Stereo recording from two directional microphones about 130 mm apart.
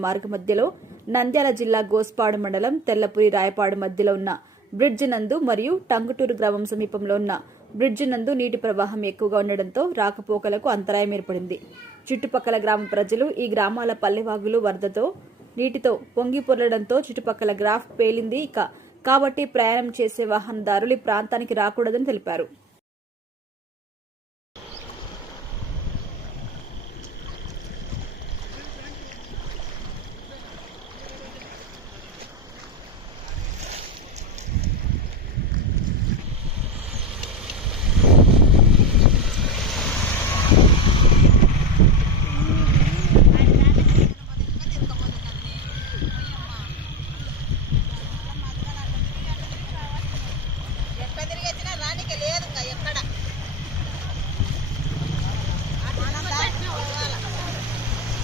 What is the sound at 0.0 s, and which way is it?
A woman's voice, 20° right (ahead or behind).